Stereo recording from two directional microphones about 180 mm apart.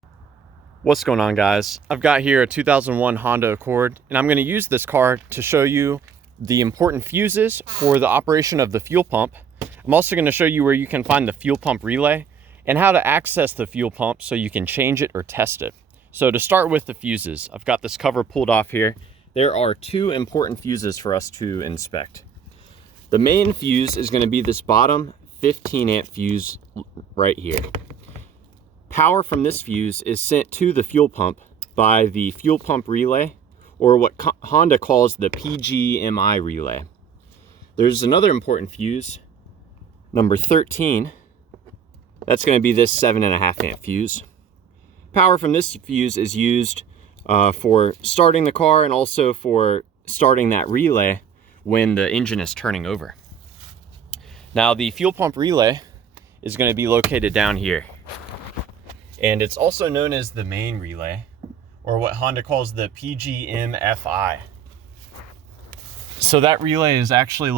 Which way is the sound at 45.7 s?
5° left (ahead or behind).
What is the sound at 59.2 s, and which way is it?
Speech, 10° right (ahead or behind).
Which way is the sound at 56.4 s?
10° right (ahead or behind).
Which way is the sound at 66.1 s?
35° right (ahead or behind).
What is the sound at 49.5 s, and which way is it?
Speech, 35° left (ahead or behind).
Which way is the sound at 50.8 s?
10° left (ahead or behind).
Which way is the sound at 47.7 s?
35° left (ahead or behind).